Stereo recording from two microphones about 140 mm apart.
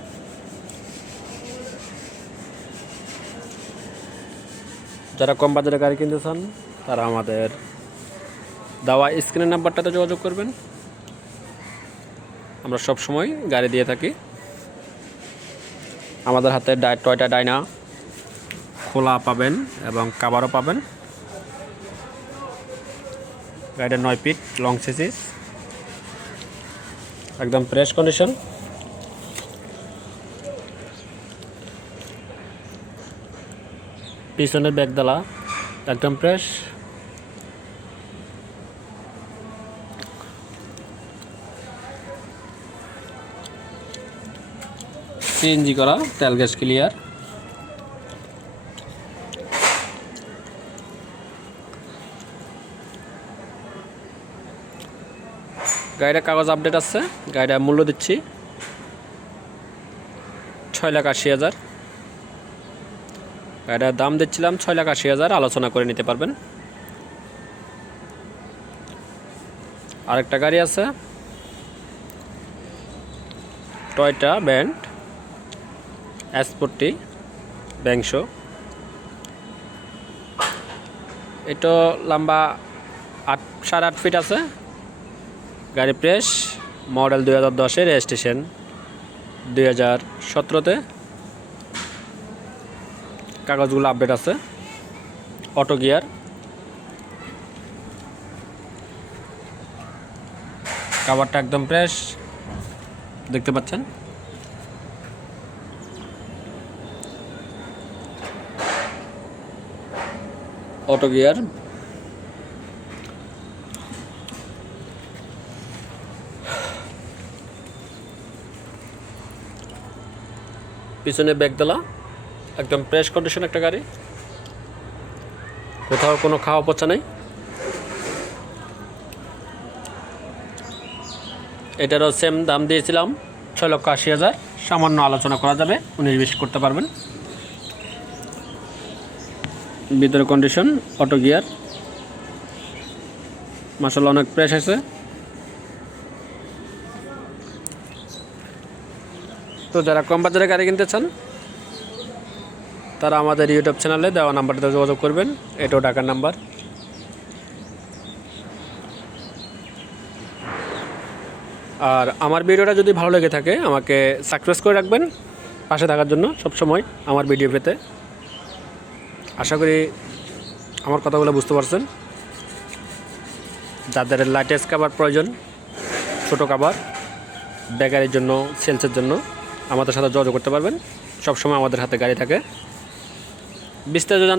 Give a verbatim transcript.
যারা কম বাজারে গাড়ি কিনতে চান তারা আমাদের দেওয়া স্ক্রিনের নাম্বারটাতে যোগাযোগ করবেন। আমরা সব সময় গাড়ি দিয়ে থাকি। আমাদের হাতে টয়টা ডাইনা খোলা পাবেন এবং কাভারও পাবেন। গাড়িটা নয় ফিট লং চেসিস, একদম ফ্রেশ কন্ডিশন। পিছনের ব্যাগডালা একদম ফ্রেশ। সিএনজি করা, তেল গ্যাস ক্লিয়ার। গাড়িটার কাগজ আপডেট আছে। গাড়িটার মূল্য দিচ্ছি ছয় লাখ আশি হাজার। গাড়িটার দাম দিচ্ছিলাম ছয় লাখ আশি হাজার, আলোচনা করে নিতে পারবেন। আরেকটা গাড়ি আছে টয়টা ব্যান্ড এসপোর্টি ব্যাংশো। এটা লম্বা আট সাড়ে আট ফিট আছে। গাড়ি প্রেস, মডেল দুই হাজার দশের, রেজিস্ট্রেশন দুই হাজার সতেরোতে। কাগজগুলো আপডেট আছে। অটো গিয়ার, কাভারটা একদম ফ্রেশ দেখতে পাচ্ছেন। অটো গিয়ার, পিছনে ব্যাগডালা একদম ফ্রেশ কন্ডিশন একটা গাড়ি, কোথাও কোনো খাওয়া পচা নেই। এটারও সেম দাম দিয়েছিলাম ছয় লক্ষ আশি হাজার, সামান্য আলোচনা করা যাবে, উনিশ বিশ করতে পারবেন। ভিতরে কন্ডিশন, অটো গিয়ার, মাশাআল্লাহ অনেক ফ্রেশ আছে। তো যারা কম বাজারে গাড়ি কিনতে চান তারা আমাদের ইউটিউব চ্যানেলে দেওয়া নাম্বারটাতে যোগাযোগ করবেন। এটাও ঢাকার নাম্বার। আর আমার ভিডিওটা যদি ভালো লেগে থাকে আমাকে সাবস্ক্রাইব করে রাখবেন পাশে থাকার জন্য সব সময় আমার ভিডিও পেতে। আশা করি আমার কথাগুলো বুঝতে পারছেন। যাদের লেটেস্ট কভার প্রয়োজন, ছোটো কভার, বেকারির জন্য, সেলসের জন্য আমাদের সাথে যোগাযোগ করতে পারবেন। সবসময় আমাদের হাতে গাড়ি থাকে। বিস্তারিত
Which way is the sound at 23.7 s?
10° left (ahead or behind).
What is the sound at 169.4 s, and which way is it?
A man's voice, 5° right (ahead or behind).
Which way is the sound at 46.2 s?
30° left (ahead or behind).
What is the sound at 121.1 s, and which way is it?
Speech, 15° right (ahead or behind).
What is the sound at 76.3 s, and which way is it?
Speech, centre (ahead or behind).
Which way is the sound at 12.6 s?
Centre (ahead or behind).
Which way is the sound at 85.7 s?
Centre (ahead or behind).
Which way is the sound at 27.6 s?
30° left (ahead or behind).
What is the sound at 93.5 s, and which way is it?
Speech, 5° right (ahead or behind).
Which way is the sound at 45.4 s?
40° left (ahead or behind).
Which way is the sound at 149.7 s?
5° right (ahead or behind).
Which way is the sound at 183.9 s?
Centre (ahead or behind).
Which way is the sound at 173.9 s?
5° right (ahead or behind).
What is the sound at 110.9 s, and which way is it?
Speech, 5° left (ahead or behind).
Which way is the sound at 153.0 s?
5° right (ahead or behind).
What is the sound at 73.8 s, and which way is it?
Speech, 5° left (ahead or behind).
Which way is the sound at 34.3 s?
15° right (ahead or behind).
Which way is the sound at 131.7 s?
Centre (ahead or behind).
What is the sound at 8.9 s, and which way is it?
Speech, 10° left (ahead or behind).